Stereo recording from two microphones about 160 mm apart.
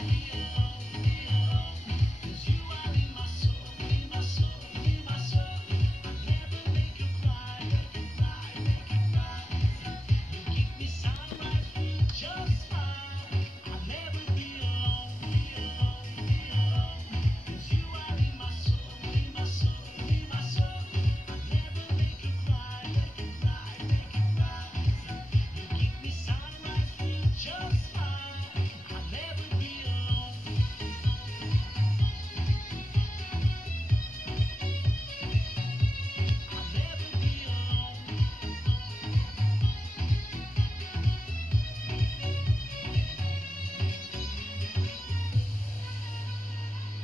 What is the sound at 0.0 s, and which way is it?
Music, 45° left (ahead or behind).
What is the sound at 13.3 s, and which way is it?
Music, 50° left (ahead or behind).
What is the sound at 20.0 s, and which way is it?
Music, 50° left (ahead or behind).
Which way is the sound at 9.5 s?
50° left (ahead or behind).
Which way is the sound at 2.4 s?
50° left (ahead or behind).